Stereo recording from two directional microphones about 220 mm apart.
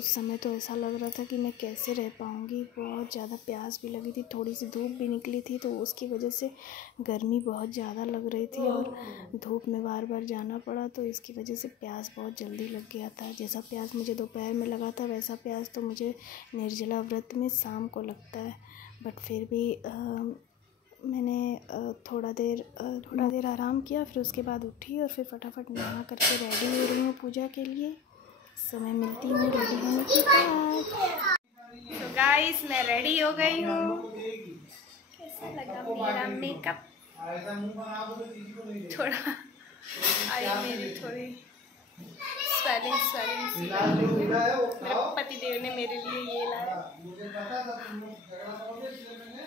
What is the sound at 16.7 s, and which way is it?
Speech, 40° left (ahead or behind).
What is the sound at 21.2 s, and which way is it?
Speech, 40° left (ahead or behind).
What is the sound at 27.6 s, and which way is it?
Speech, 40° left (ahead or behind).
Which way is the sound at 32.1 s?
10° right (ahead or behind).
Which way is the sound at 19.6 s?
40° left (ahead or behind).